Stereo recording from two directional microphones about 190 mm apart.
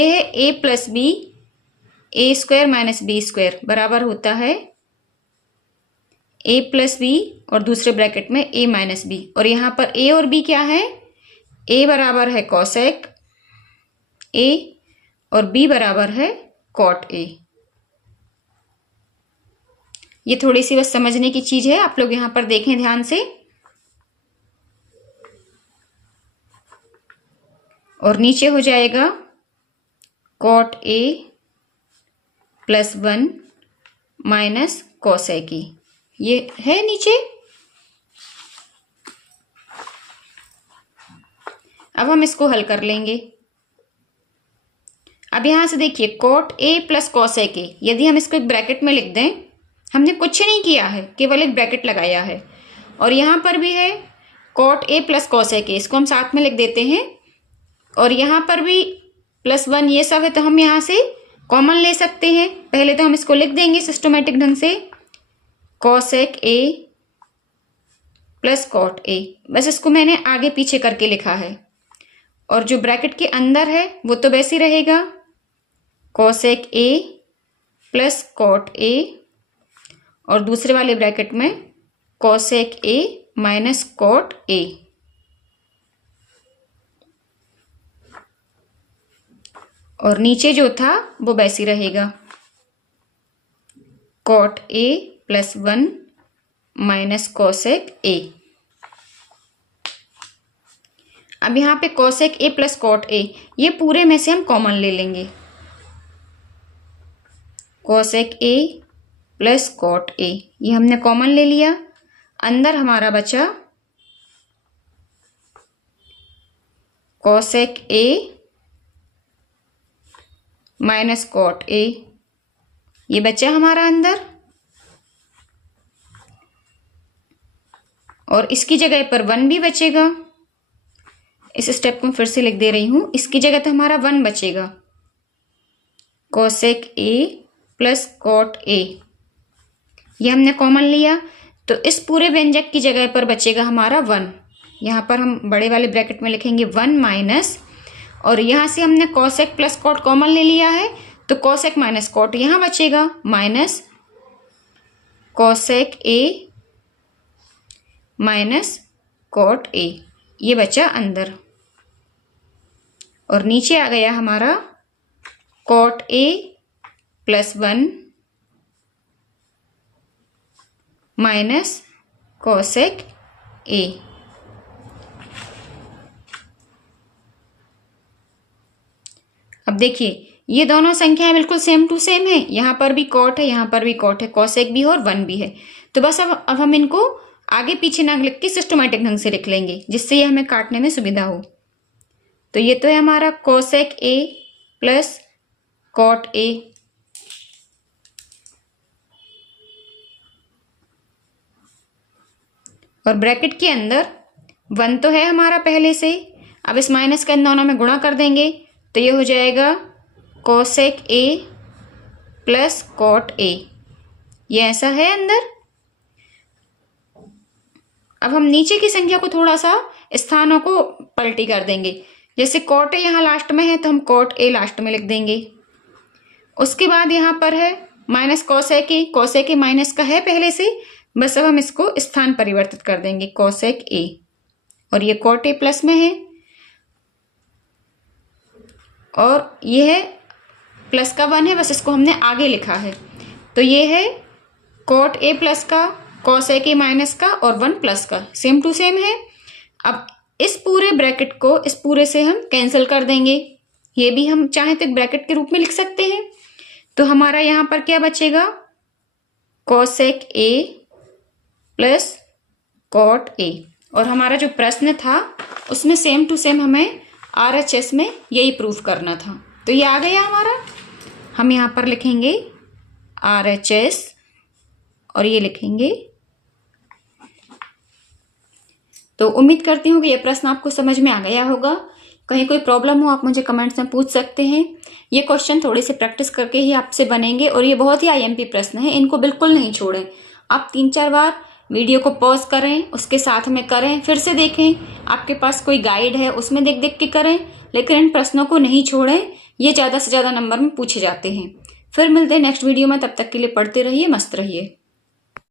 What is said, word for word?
ए plus B ए square minus B square बराबर होता है ए प्लस बी और दूसरे ब्रैकेट में ए माइनस बी, और यहाँ पर ए और बी क्या है, ए बराबर है कॉसेक ए और बी बराबर है कॉट ए। ये थोड़ी सी बस समझने की चीज है, आप लोग यहाँ पर देखें ध्यान से। और नीचे हो जाएगा cot A plus one minus cosec ए, ये है नीचे। अब हम इसको हल कर लेंगे। अब यहां से देखिए कॉट ए प्लस कॉसेक ए, यदि हम इसको एक ब्रैकेट में लिख दें, हमने कुछ नहीं किया है, केवल एक ब्रैकेट लगाया है, और यहां पर भी है कॉट ए प्लस कॉसेक ए, इसको हम साथ में लिख देते हैं, और यहां पर भी प्लस वन ये सब है, तो हम यहां से कॉमन ले सकते हैं। पहले तो हम इसको लिख देंगे सिस्टमेटिक ढंग से, cosec A plus cot A, बस इसको मैंने आगे पीछे करके लिखा है, और जो ब्रैकेट के अंदर है वो तो वैसे ही रहेगा, cosec A plus cot A, और दूसरे वाले ब्रैकेट में cosec A minus cot A. और नीचे जो था वो वैसे ही रहेगा, cot A plus one minus cosec ए। अब यहाँ पे cosec A plus cot A, ये पूरे में से हम कॉमन ले लेंगे, cosec A plus cot A, ये हमने कॉमन ले लिया। अंदर हमारा बचा cosec A minus cot A, ये बचा हमारा अंदर, और इसकी जगह पर वन भी बचेगा। इस स्टेप को फिर से लिख दे रही हूं, इसकी जगह तो हमारा वन बचेगा, cosec A plus cot A, ये हमने कॉमन लिया, तो इस पूरे व्यंजक की जगह पर बचेगा हमारा वन। यहाँ पर हम बड़े वाले ब्रैकेट में लिखेंगे वन माइनस, और यहाँ से हमने कॉसेक प्लस कॉट कॉमन ले लिया है, तो कॉसेक माइनस कॉट यहाँ बचेगा, minus cosec A minus cot A, ये बचा अंदर, और नीचे आ गया हमारा cot A plus one minus cosec A. अब देखिए ये दोनों संख्याएं बिल्कुल सेम टू सेम है, यहाँ पर भी कॉट है, यहाँ पर भी कॉट है, कॉसेक भी है और वन भी है। तो बस अब अब हम इनको आगे पीछे ना लिख के सिस्टमैटिक ढंग से लिख लेंगे जिससे ये हमें काटने में सुविधा हो। तो ये तो है हमारा cosec A plus cot A, और ब्रैकेट के अंदर वन तो है हमारा पहले से, अब इस माइनस के इन दोनों में गुणा कर देंगे तो ये हो जाएगा cosec A plus cot A, ये ऐसा है अंदर। अब हम नीचे की संख्या को थोड़ा सा स्थानों को पलटी कर देंगे, जैसे कॉट ए यहाँ लास्ट में है तो हम कॉट ए लास्ट में लिख देंगे। उसके बाद यहाँ पर है माइनस कोसेक ए, कोसेक ए माइनस का है पहले से, बस अब हम इसको स्थान परिवर्तित कर देंगे कोसेक ए, और ये कॉट ए प्लस में है और ये है प्लस का वन है, बस इसको हमने आगे लिखा है। तो ये है कॉट ए प्लस का, कोसेक ए माइनस का और वन प्लस का, सेम टू सेम है। अब इस पूरे ब्रैकेट को इस पूरे से हम कैंसिल कर देंगे, ये भी हम चाहे तो एक ब्रैकेट के रूप में लिख सकते हैं। तो हमारा यहाँ पर क्या बचेगा, cosec A plus cot A, और हमारा जो प्रश्न था उसमें सेम टू सेम हमें आर एच एस में यही प्रूफ करना था। तो ये आ गया हमारा, हम यहाँ पर लिखेंगे आर एच एस और ये लिखेंगे। तो उम्मीद करती हूँ कि ये प्रश्न आपको समझ में आ गया होगा। कहीं कोई प्रॉब्लम हो आप मुझे कमेंट्स में पूछ सकते हैं। ये क्वेश्चन थोड़ी सी प्रैक्टिस करके ही आपसे बनेंगे और ये बहुत ही आई एम पी प्रश्न है, इनको बिल्कुल नहीं छोड़ें। आप तीन चार बार वीडियो को पॉज करें, उसके साथ में करें, फिर से देखें, आपके पास कोई गाइड है उसमें देख देख के करें, लेकिन इन प्रश्नों को नहीं छोड़ें, ये ज़्यादा से ज़्यादा नंबर में पूछे जाते हैं। फिर मिलते हैं नेक्स्ट वीडियो में, तब तक के लिए पढ़ते रहिए, मस्त रहिए।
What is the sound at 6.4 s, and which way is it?
Speech, 45° left (ahead or behind).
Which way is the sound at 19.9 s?
40° left (ahead or behind).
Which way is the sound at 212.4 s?
45° left (ahead or behind).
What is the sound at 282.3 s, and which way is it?
Speech, 35° left (ahead or behind).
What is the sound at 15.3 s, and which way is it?
Speech, 45° left (ahead or behind).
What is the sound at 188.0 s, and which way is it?
A woman's voice, 40° left (ahead or behind).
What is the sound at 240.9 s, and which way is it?
Speech, 40° left (ahead or behind).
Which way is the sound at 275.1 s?
35° left (ahead or behind).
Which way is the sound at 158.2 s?
45° left (ahead or behind).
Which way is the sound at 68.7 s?
40° left (ahead or behind).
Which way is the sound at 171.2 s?
45° left (ahead or behind).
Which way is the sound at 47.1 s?
40° left (ahead or behind).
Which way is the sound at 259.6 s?
45° left (ahead or behind).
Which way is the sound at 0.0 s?
45° left (ahead or behind).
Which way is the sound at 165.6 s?
45° left (ahead or behind).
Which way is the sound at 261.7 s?
45° left (ahead or behind).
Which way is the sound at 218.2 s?
45° left (ahead or behind).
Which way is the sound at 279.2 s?
30° left (ahead or behind).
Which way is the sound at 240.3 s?
45° left (ahead or behind).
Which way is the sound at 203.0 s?
45° left (ahead or behind).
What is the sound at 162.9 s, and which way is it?
Speech, 45° left (ahead or behind).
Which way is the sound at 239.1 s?
45° left (ahead or behind).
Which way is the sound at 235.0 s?
40° left (ahead or behind).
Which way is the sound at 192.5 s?
45° left (ahead or behind).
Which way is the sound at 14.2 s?
45° left (ahead or behind).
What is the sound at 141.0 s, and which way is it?
A woman's voice, 45° left (ahead or behind).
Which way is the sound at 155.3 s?
45° left (ahead or behind).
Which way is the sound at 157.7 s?
45° left (ahead or behind).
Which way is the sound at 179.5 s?
40° left (ahead or behind).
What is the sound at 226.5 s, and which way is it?
A woman's voice, 45° left (ahead or behind).